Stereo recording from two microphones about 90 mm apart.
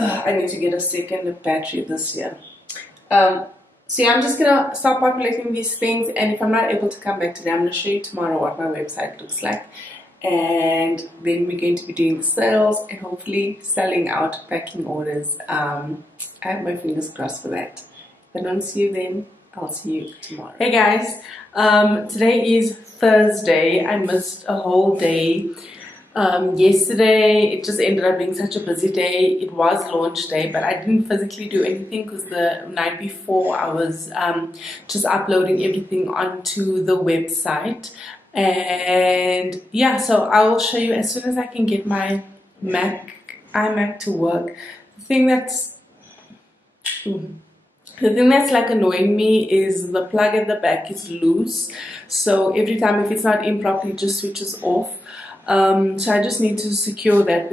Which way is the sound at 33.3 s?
20° left (ahead or behind).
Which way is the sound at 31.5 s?
15° right (ahead or behind).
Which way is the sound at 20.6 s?
Centre (ahead or behind).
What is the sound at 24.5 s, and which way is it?
Speech, centre (ahead or behind).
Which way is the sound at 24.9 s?
15° right (ahead or behind).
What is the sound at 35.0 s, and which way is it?
Speech, 15° right (ahead or behind).